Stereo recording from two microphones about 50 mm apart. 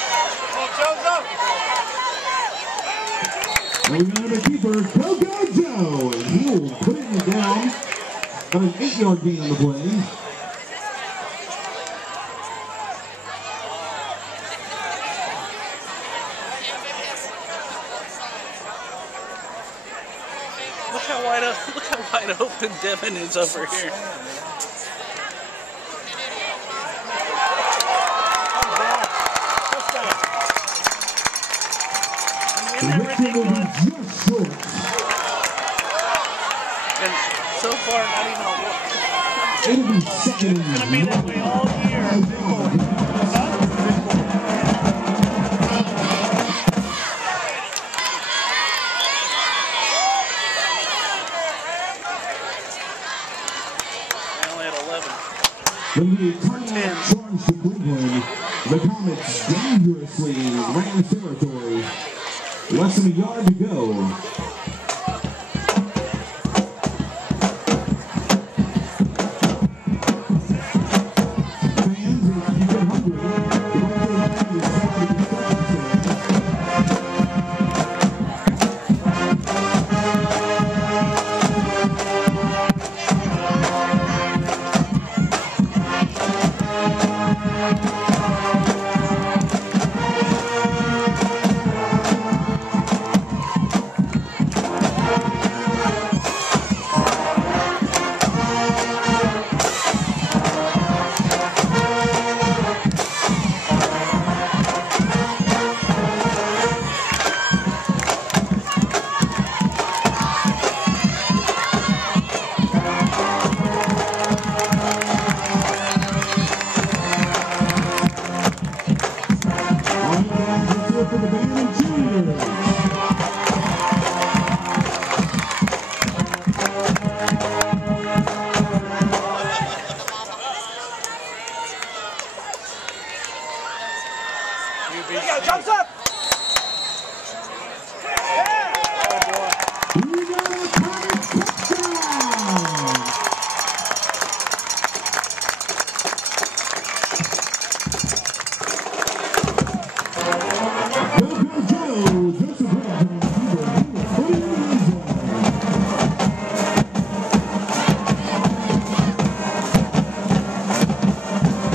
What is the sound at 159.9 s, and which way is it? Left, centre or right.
Music, centre.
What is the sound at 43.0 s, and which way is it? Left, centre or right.
Music, left.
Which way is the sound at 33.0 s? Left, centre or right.
Right.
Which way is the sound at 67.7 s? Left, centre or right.
Centre.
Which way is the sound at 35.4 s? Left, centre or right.
Right.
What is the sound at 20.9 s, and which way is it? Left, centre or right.
Chatter, centre.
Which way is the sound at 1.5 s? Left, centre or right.
Right.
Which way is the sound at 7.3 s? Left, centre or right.
Right.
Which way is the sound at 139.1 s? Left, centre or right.
Right.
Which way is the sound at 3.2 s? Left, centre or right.
Right.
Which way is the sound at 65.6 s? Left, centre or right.
Centre.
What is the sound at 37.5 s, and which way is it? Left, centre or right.
Run, right.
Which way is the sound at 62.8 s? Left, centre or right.
Right.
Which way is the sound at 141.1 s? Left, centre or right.
Right.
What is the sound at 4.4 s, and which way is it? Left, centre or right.
Speech, right.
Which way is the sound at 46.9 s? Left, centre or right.
Right.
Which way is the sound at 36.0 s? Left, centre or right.
Right.